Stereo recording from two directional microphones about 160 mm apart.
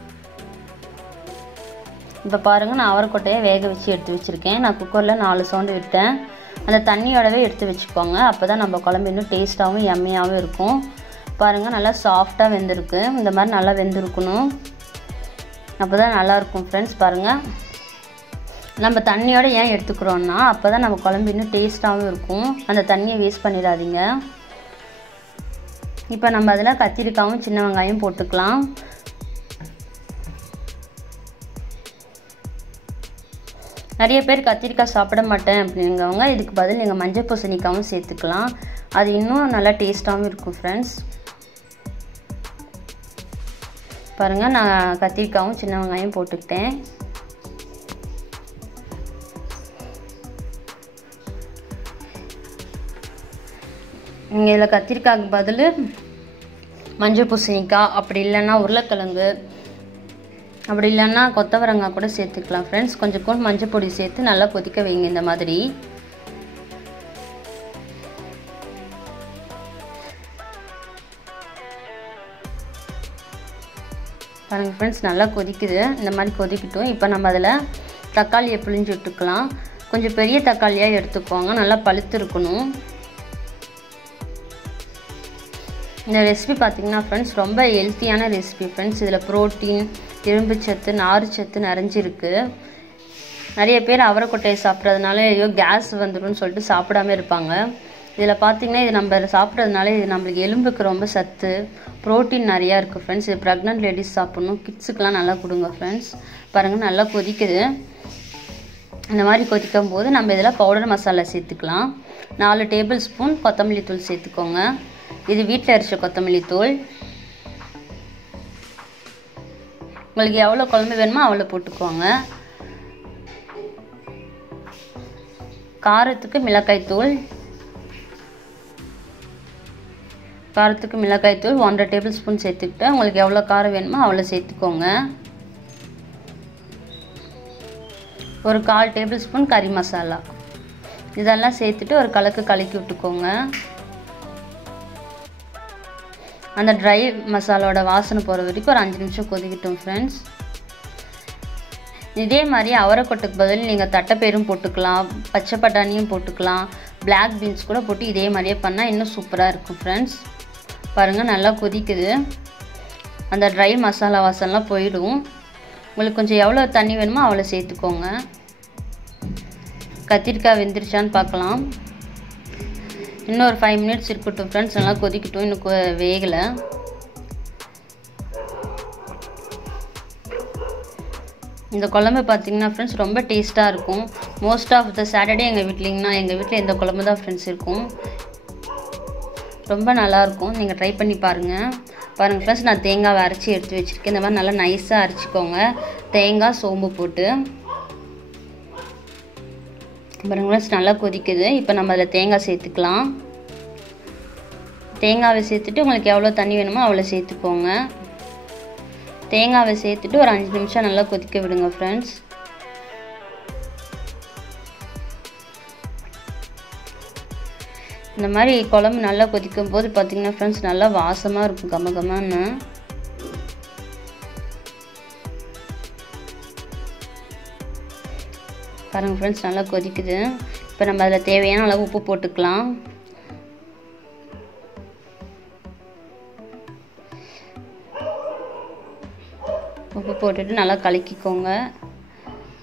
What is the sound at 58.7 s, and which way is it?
Speech, 20° right (ahead or behind).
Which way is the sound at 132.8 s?
5° right (ahead or behind).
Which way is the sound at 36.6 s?
15° right (ahead or behind).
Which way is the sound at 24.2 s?
Centre (ahead or behind).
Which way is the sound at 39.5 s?
15° right (ahead or behind).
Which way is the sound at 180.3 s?
Centre (ahead or behind).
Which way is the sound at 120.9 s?
Centre (ahead or behind).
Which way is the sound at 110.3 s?
10° right (ahead or behind).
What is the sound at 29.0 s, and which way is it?
Music, centre (ahead or behind).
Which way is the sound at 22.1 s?
Centre (ahead or behind).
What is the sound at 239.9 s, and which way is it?
A woman's voice, centre (ahead or behind).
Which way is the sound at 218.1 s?
Centre (ahead or behind).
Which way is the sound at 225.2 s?
Centre (ahead or behind).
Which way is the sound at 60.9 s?
10° right (ahead or behind).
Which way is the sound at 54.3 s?
15° right (ahead or behind).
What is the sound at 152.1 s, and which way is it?
Speech, centre (ahead or behind).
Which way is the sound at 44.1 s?
20° right (ahead or behind).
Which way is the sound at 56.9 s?
20° right (ahead or behind).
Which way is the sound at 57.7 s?
Centre (ahead or behind).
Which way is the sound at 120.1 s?
10° right (ahead or behind).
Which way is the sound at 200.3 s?
Centre (ahead or behind).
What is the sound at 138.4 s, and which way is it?
A woman's voice, 10° right (ahead or behind).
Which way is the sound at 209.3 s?
Centre (ahead or behind).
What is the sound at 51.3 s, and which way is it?
Music, centre (ahead or behind).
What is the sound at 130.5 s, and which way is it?
A woman's voice, 10° right (ahead or behind).